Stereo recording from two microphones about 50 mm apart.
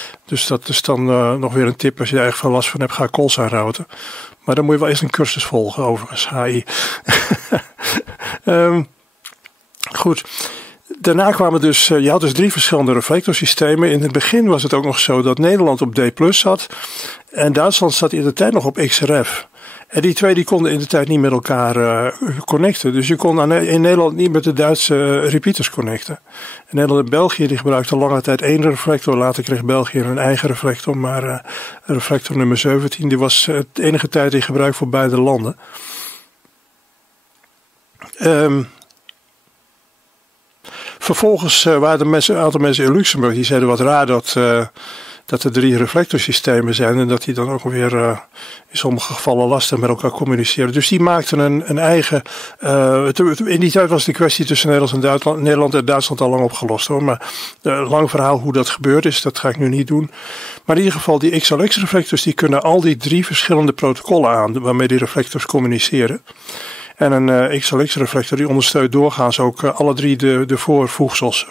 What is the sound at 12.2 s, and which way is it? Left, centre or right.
Speech, centre.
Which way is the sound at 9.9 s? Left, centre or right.
Centre.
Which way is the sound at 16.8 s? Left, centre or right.
Centre.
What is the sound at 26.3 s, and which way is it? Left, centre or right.
Speech, left.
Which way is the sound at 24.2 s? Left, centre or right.
Centre.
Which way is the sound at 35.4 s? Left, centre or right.
Left.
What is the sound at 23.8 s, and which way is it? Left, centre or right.
Speech, left.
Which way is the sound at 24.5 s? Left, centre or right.
Left.